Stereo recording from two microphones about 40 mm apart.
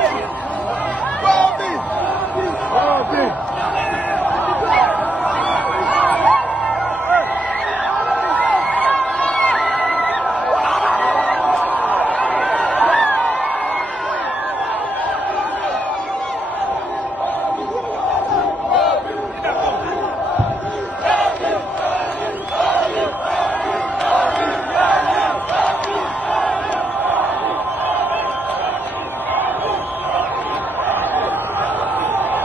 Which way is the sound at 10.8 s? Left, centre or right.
Left.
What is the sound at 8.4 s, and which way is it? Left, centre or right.
Crowd, left.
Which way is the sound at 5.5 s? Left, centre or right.
Left.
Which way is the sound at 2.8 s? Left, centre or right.
Left.